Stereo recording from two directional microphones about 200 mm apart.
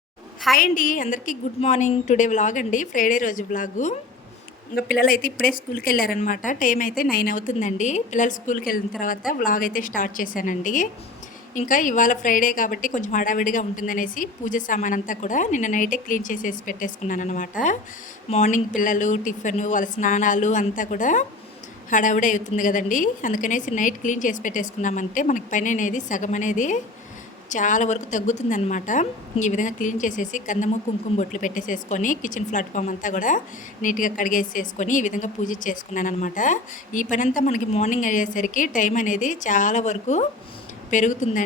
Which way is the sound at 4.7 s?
50° left (ahead or behind).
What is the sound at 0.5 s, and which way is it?
A woman's voice, 45° left (ahead or behind).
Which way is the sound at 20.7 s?
40° left (ahead or behind).